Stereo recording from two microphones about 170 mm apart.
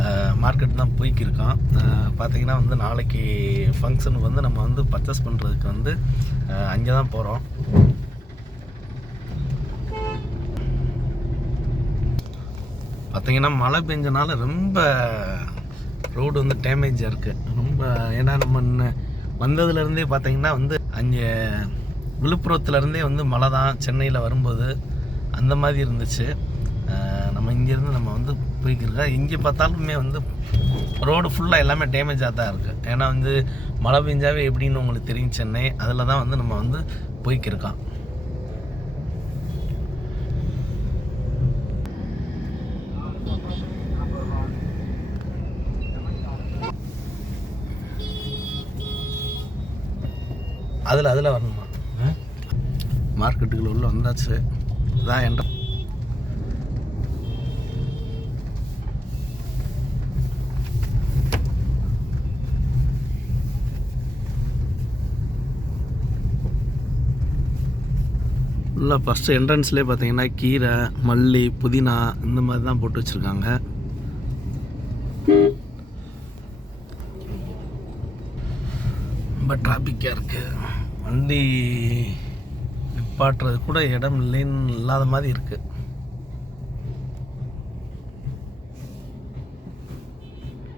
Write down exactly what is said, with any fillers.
Market தான் போய்க்கிருக்கோம். பார்த்திங்கன்னா வந்து நாளைக்கு ஃபங்க்ஷனுக்கு வந்து நம்ம வந்து பர்ச்சேஸ் பண்ணுறதுக்கு வந்து அங்கே தான் போகிறோம். பார்த்திங்கன்னா மழை பெஞ்சனால ரொம்ப ரோடு வந்து டேமேஜாக இருக்குது ரொம்ப. ஏன்னா நம்ம வந்ததுலேருந்தே பார்த்திங்கன்னா வந்து அங்கே விழுப்புரத்துலேருந்தே வந்து மழை தான் சென்னையில் வரும்போது அந்த மாதிரி இருந்துச்சு. நம்ம இங்கேருந்து நம்ம வந்து போய்க்கிருக்கோம். எங்கே பார்த்தாலுமே வந்து ரோடு ஃபுல்லாக எல்லாமே டேமேஜாக தான் இருக்குது. ஏன்னா வந்து மழை பெஞ்சாவே எப்படின்னு உங்களுக்கு தெரியும் சென்னை, அதில் தான் வந்து நம்ம வந்து போய்க்கிருக்கோம். அதில் அதில் வரணுமா? மார்க்கெட்டுக்குள்ள உள்ள வந்தாச்சு. இதான் என்ற உள்ள ஃபஸ்ட்டு என்ட்ரன்ஸ்லேயே பார்த்தீங்கன்னா கீரை, மல்லி, புதினா இந்த மாதிரி தான் போட்டு வச்சுருக்காங்க. ரொம்ப டிராஃபிக்காக இருக்குது. வண்டி நிப்பாட்டுறது கூட இடம் இல்லைன்னு இல்லாத மாதிரி இருக்குது.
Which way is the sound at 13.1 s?
5° left (ahead or behind).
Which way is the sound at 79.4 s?
15° left (ahead or behind).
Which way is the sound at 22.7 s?
Centre (ahead or behind).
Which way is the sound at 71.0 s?
30° left (ahead or behind).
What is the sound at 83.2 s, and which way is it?
Speech, 15° left (ahead or behind).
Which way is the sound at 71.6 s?
15° left (ahead or behind).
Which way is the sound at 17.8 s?
15° left (ahead or behind).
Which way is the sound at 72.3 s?
5° left (ahead or behind).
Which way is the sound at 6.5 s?
10° left (ahead or behind).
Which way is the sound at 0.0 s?
5° left (ahead or behind).